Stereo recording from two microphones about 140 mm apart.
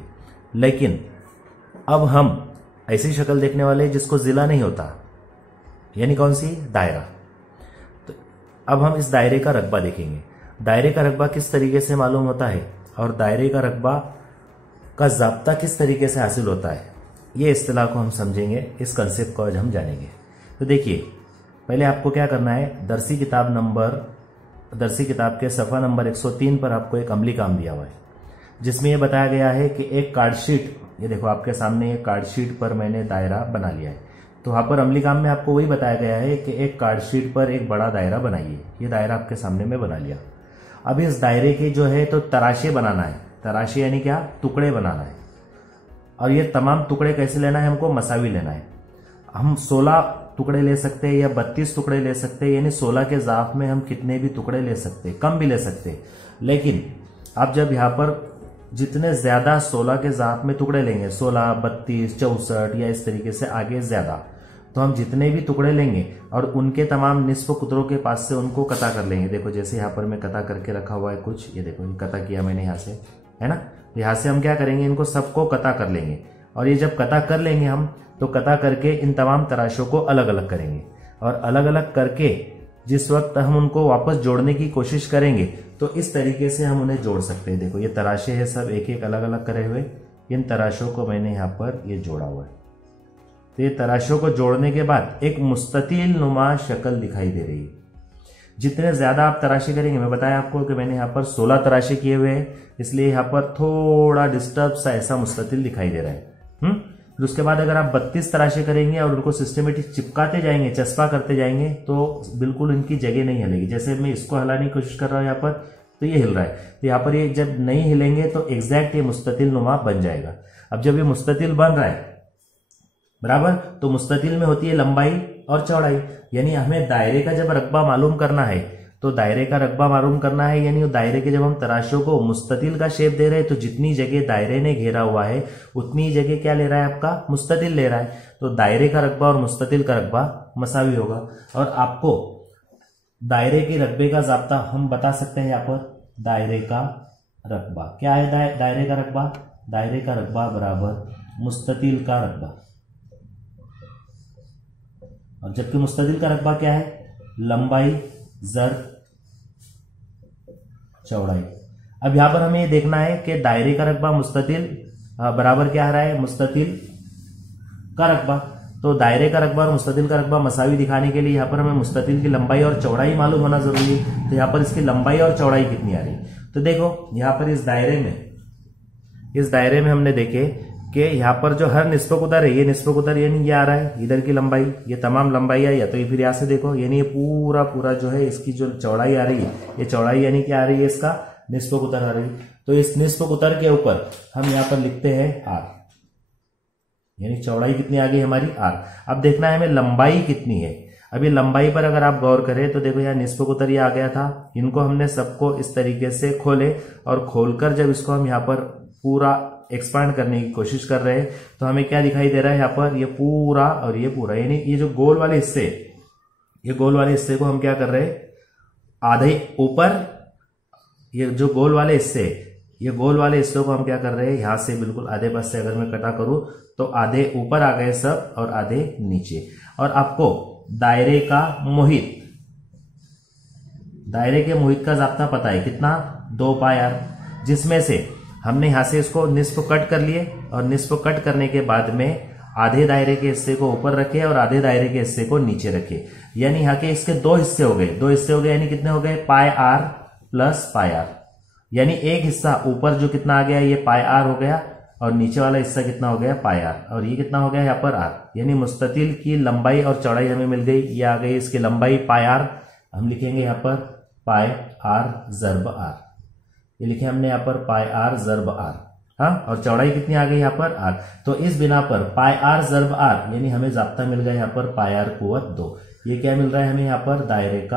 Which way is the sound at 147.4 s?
55° right (ahead or behind).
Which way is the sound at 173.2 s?
20° right (ahead or behind).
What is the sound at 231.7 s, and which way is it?
Speech, 5° right (ahead or behind).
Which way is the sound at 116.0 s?
5° left (ahead or behind).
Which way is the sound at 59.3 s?
5° left (ahead or behind).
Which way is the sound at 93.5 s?
Centre (ahead or behind).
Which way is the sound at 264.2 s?
45° right (ahead or behind).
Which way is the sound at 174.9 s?
15° left (ahead or behind).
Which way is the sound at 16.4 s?
Centre (ahead or behind).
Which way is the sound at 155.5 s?
55° right (ahead or behind).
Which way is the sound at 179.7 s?
5° right (ahead or behind).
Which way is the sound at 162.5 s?
20° right (ahead or behind).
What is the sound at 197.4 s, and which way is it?
Speech, 35° right (ahead or behind).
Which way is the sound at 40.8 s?
25° right (ahead or behind).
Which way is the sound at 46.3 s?
20° right (ahead or behind).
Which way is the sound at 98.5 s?
10° right (ahead or behind).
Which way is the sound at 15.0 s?
25° left (ahead or behind).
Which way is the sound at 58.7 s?
20° left (ahead or behind).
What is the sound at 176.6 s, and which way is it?
A man's voice, centre (ahead or behind).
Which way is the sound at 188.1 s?
25° left (ahead or behind).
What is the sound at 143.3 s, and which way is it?
Speech, 30° right (ahead or behind).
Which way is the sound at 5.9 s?
5° right (ahead or behind).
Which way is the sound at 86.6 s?
25° left (ahead or behind).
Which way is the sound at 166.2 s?
30° right (ahead or behind).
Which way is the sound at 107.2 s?
15° right (ahead or behind).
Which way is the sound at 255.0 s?
5° left (ahead or behind).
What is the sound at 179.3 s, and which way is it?
A man's voice, 15° right (ahead or behind).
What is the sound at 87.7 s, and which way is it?
Speech, centre (ahead or behind).